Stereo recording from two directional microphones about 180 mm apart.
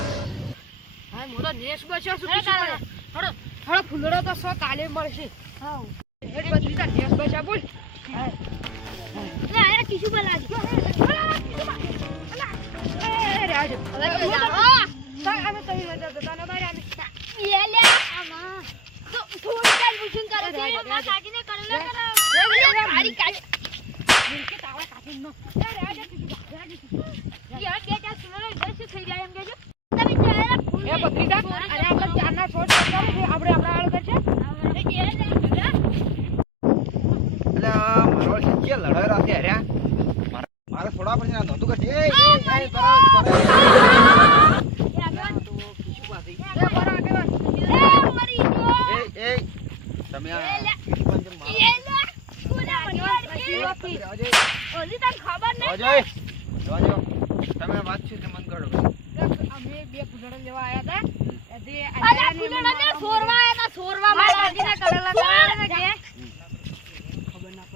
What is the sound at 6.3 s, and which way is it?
Whip, centre (ahead or behind).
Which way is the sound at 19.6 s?
Centre (ahead or behind).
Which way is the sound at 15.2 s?
5° left (ahead or behind).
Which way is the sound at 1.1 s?
10° left (ahead or behind).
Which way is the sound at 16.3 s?
5° right (ahead or behind).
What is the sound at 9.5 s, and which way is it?
Speech, 40° right (ahead or behind).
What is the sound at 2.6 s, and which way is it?
Speech, centre (ahead or behind).